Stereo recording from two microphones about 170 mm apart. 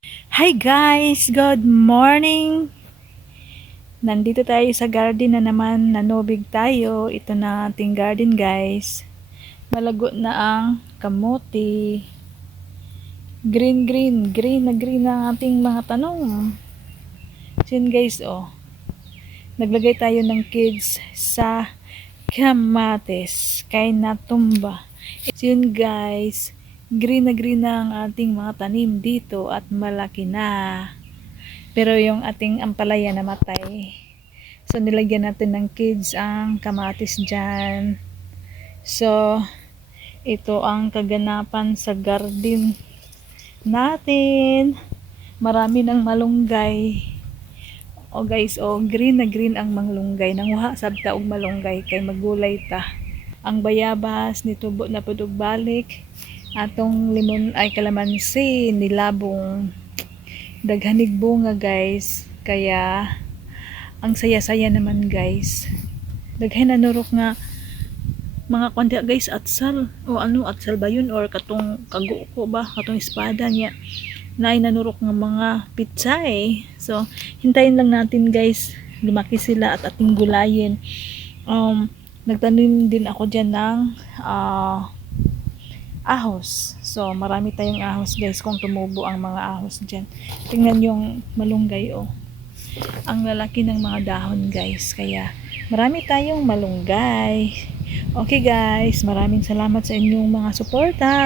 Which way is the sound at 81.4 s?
5° right (ahead or behind).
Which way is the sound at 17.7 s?
5° left (ahead or behind).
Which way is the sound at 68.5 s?
5° right (ahead or behind).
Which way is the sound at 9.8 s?
Centre (ahead or behind).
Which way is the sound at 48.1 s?
5° left (ahead or behind).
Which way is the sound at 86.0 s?
5° left (ahead or behind).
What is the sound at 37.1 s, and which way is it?
Speech, centre (ahead or behind).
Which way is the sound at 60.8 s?
Centre (ahead or behind).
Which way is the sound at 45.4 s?
20° left (ahead or behind).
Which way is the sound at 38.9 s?
Centre (ahead or behind).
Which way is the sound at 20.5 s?
Centre (ahead or behind).